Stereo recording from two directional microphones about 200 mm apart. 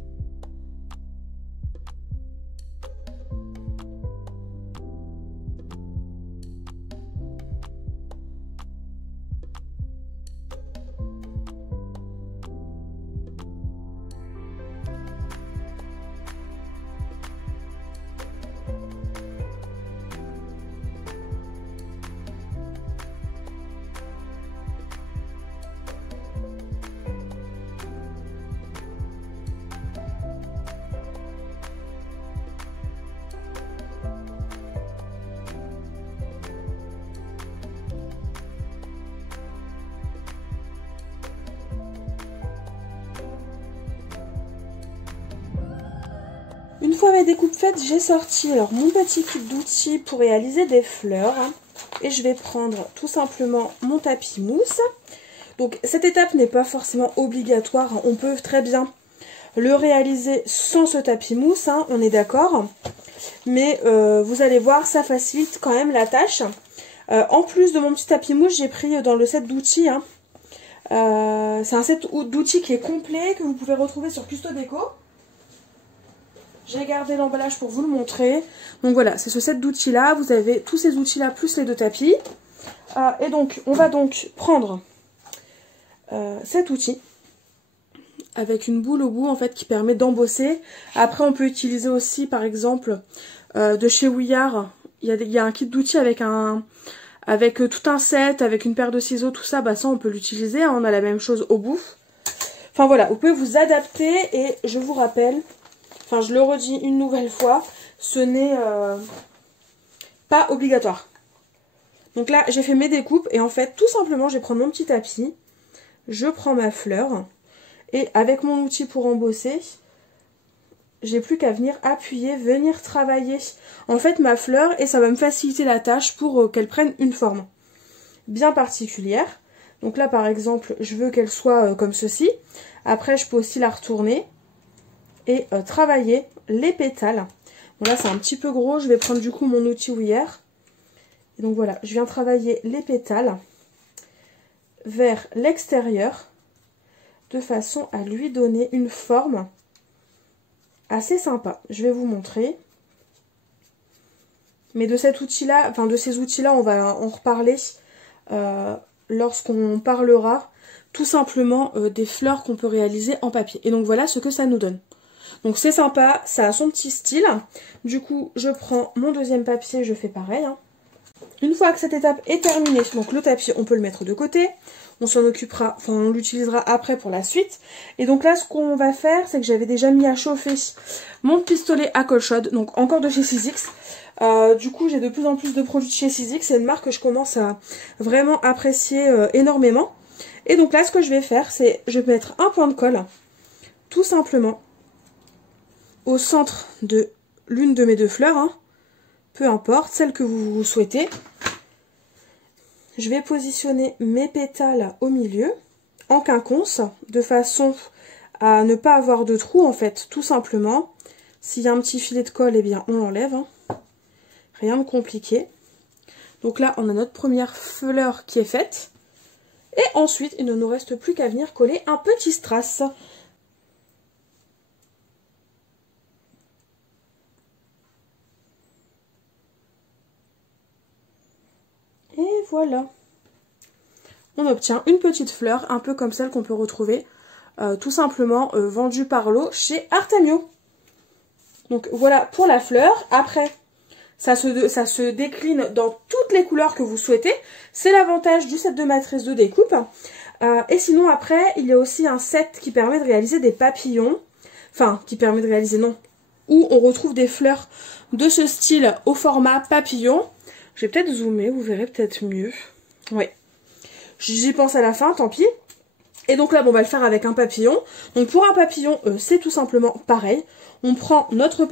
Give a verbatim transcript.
Une fois mes découpes faites, j'ai sorti alors mon petit kit d'outils pour réaliser des fleurs. Et je vais prendre tout simplement mon tapis mousse. Donc cette étape n'est pas forcément obligatoire. On peut très bien le réaliser sans ce tapis mousse, hein, on est d'accord. Mais euh, vous allez voir, ça facilite quand même la tâche. Euh, en plus de mon petit tapis mousse, j'ai pris dans le set d'outils. Hein, euh, c'est un set d'outils qui est complet, que vous pouvez retrouver sur Custo Déco. J'ai gardé l'emballage pour vous le montrer. Donc voilà, c'est ce set d'outils là. Vous avez tous ces outils là plus les deux tapis. Euh, et donc, on va donc prendre euh, cet outil avec une boule au bout en fait qui permet d'embosser. Après, on peut utiliser aussi par exemple euh, de chez Ouillard. Il y a, il y a un kit d'outils avec un avec tout un set, avec une paire de ciseaux, tout ça. Bah ça, on peut l'utiliser. Hein, on a la même chose au bout. Enfin voilà, vous pouvez vous adapter et je vous rappelle. Enfin, je le redis une nouvelle fois, ce n'est euh, pas obligatoire. Donc là, j'ai fait mes découpes et en fait, tout simplement, je vais prendre mon petit tapis, je prends ma fleur et avec mon outil pour embosser, j'ai plus qu'à venir appuyer, venir travailler en fait ma fleur et ça va me faciliter la tâche pour euh, qu'elle prenne une forme bien particulière. Donc là, par exemple, je veux qu'elle soit euh, comme ceci. Après, je peux aussi la retourner. Et euh, travailler les pétales. Bon là c'est un petit peu gros, je vais prendre du coup mon outil Ouillard. Et donc voilà, je viens travailler les pétales vers l'extérieur de façon à lui donner une forme assez sympa. Je vais vous montrer. Mais de cet outil là, enfin de ces outils là, on va en reparler euh, lorsqu'on parlera tout simplement euh, des fleurs qu'on peut réaliser en papier. Et donc voilà ce que ça nous donne. Donc c'est sympa, ça a son petit style. Du coup, je prends mon deuxième papier, je fais pareil. Hein. Une fois que cette étape est terminée, donc le tapis, on peut le mettre de côté. On s'en occupera, enfin on l'utilisera après pour la suite. Et donc là, ce qu'on va faire, c'est que j'avais déjà mis à chauffer mon pistolet à colle chaude, donc encore de chez Sizzix. Euh, du coup, j'ai de plus en plus de produits de chez Sizzix. C'est une marque que je commence à vraiment apprécier euh, énormément. Et donc là, ce que je vais faire, c'est je vais mettre un point de colle, tout simplement, au centre de l'une de mes deux fleurs, hein, peu importe, celle que vous souhaitez. Je vais positionner mes pétales au milieu, en quinconce, de façon à ne pas avoir de trou, en fait, tout simplement. S'il y a un petit filet de colle, eh bien, on l'enlève. Hein. Rien de compliqué. Donc là, on a notre première fleur qui est faite. Et ensuite, il ne nous reste plus qu'à venir coller un petit strass. Et voilà, on obtient une petite fleur, un peu comme celle qu'on peut retrouver euh, tout simplement euh, vendue par lot chez Artemio. Donc voilà pour la fleur. Après, ça se, ça se décline dans toutes les couleurs que vous souhaitez. C'est l'avantage du set de matrice de découpe. Euh, et sinon après, il y a aussi un set qui permet de réaliser des papillons. Enfin, qui permet de réaliser, non. Où on retrouve des fleurs de ce style au format papillon. Je vais peut-être zoomer, vous verrez peut-être mieux. Oui. J'y pense à la fin, tant pis. Et donc là, bon, on va le faire avec un papillon. Donc pour un papillon, euh, c'est tout simplement pareil. On prend notre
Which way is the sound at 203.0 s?
55° left (ahead or behind).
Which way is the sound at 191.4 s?
25° left (ahead or behind).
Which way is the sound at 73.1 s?
30° right (ahead or behind).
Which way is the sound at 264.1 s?
45° left (ahead or behind).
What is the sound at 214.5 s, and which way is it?
Speech, 40° left (ahead or behind).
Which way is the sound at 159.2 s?
45° left (ahead or behind).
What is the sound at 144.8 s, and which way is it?
Speech, 45° left (ahead or behind).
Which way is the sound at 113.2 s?
40° left (ahead or behind).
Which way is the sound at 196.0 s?
45° left (ahead or behind).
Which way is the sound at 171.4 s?
20° right (ahead or behind).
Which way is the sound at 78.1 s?
15° left (ahead or behind).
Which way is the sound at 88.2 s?
25° left (ahead or behind).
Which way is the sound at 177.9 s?
10° right (ahead or behind).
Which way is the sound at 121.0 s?
45° left (ahead or behind).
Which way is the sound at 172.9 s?
35° left (ahead or behind).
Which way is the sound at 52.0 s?
40° left (ahead or behind).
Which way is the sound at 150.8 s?
45° left (ahead or behind).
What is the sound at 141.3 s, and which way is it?
Speech, 40° left (ahead or behind).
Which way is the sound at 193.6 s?
50° left (ahead or behind).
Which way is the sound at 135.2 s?
45° left (ahead or behind).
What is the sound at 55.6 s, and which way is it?
Speech, 45° left (ahead or behind).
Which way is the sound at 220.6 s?
50° left (ahead or behind).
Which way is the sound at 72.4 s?
Centre (ahead or behind).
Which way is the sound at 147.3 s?
45° left (ahead or behind).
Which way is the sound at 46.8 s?
25° left (ahead or behind).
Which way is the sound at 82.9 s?
5° right (ahead or behind).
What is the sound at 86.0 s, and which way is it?
Speech, 25° right (ahead or behind).